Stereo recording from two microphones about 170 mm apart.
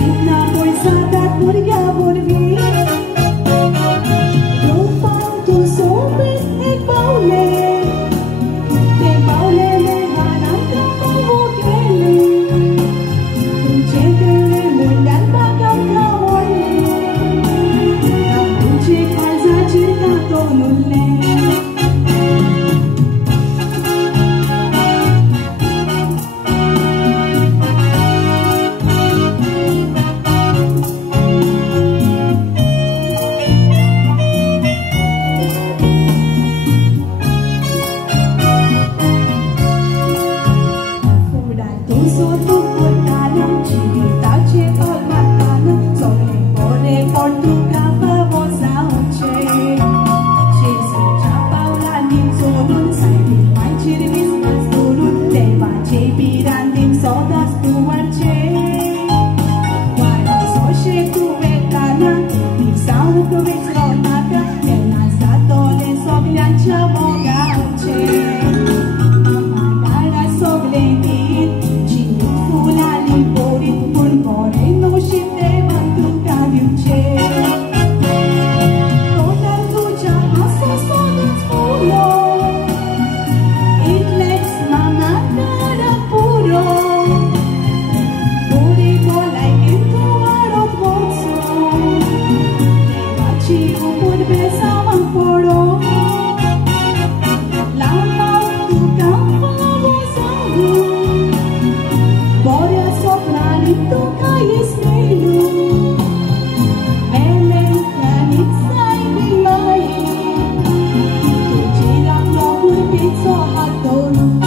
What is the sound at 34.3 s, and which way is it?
Music, 40° right (ahead or behind).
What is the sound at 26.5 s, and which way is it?
Music, 40° right (ahead or behind).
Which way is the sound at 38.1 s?
45° right (ahead or behind).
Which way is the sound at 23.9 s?
40° right (ahead or behind).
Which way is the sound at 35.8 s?
45° right (ahead or behind).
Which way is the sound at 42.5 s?
45° right (ahead or behind).